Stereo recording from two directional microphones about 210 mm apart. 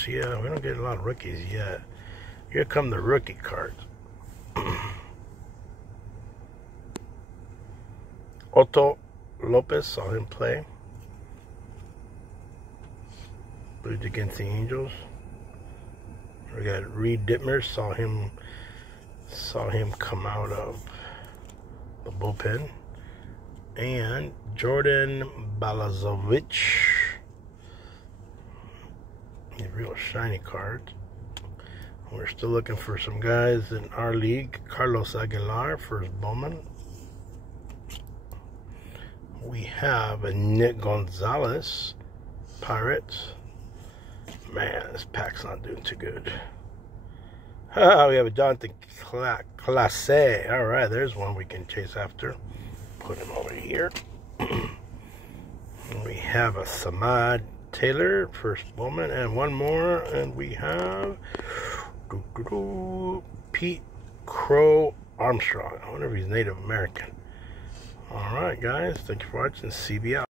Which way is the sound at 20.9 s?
15° left (ahead or behind).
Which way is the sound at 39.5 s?
25° left (ahead or behind).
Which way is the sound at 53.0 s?
20° left (ahead or behind).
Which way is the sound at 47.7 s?
15° left (ahead or behind).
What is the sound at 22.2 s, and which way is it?
Speech, 15° left (ahead or behind).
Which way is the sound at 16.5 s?
10° left (ahead or behind).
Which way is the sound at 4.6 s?
15° left (ahead or behind).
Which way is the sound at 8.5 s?
15° left (ahead or behind).